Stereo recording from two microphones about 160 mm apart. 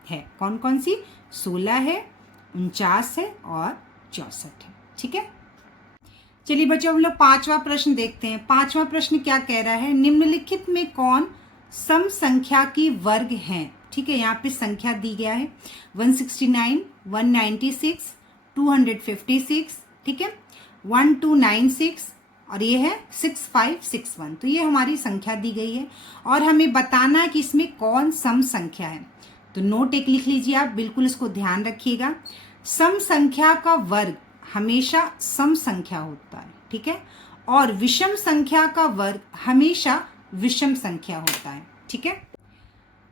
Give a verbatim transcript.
है। कौन कौन सी? सोलह है, उनचास है और चौसठ है। ठीक है, चलिए बच्चों हम लोग पांचवा प्रश्न देखते हैं। पांचवा प्रश्न क्या कह रहा है? निम्नलिखित में कौन सम संख्या की वर्ग हैं? ठीक है, यहाँ पे संख्या दी गया है एक सौ उनहत्तर, एक सौ छियानवे, दो सौ छप्पन, ठीक है, बारह सौ छियानवे और ये है सिक्स फाइव सिक्स वन। तो ये हमारी संख्या दी गई है और हमें बताना है कि इसमें कौन सम संख्या है। तो नोट एक लिख लीजिए आप, बिल्कुल इसको ध्यान रखिएगा। सम संख्या का वर्ग हमेशा सम संख्या होता है, ठीक है, और विषम संख्या का वर्ग हमेशा विषम संख्या होता है। ठीक है,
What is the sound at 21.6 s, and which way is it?
A woman's voice, 30° left (ahead or behind).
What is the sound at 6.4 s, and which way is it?
A woman's voice, 30° left (ahead or behind).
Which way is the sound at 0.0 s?
30° left (ahead or behind).